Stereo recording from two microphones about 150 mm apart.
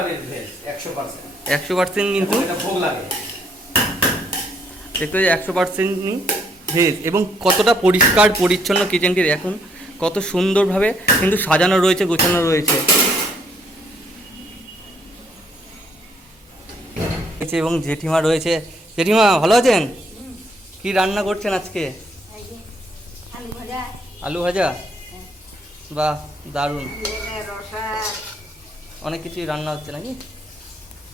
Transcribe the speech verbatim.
একশো পার্সেন্ট কিন্তু ভোগ লাগে দেখতে একশো পার্সেন্টই ভেজ এবং কতটা পরিষ্কার পরিচ্ছন্ন কিচেনটি এখন কত সুন্দরভাবে কিন্তু সাজানো রয়েছে, গোছানো রয়েছে এবং জেঠিমা রয়েছে। জেঠিমা ভালো আছেন? কি রান্না করছেন আজকে? আলু ভাজা, বাহ দারুণ, অনেক কিছুই রান্না হচ্ছে নাকি?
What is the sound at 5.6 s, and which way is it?
Speech, 10° right (ahead or behind).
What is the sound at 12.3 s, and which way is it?
Hammer, 20° left (ahead or behind).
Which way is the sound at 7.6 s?
5° right (ahead or behind).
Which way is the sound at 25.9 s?
5° right (ahead or behind).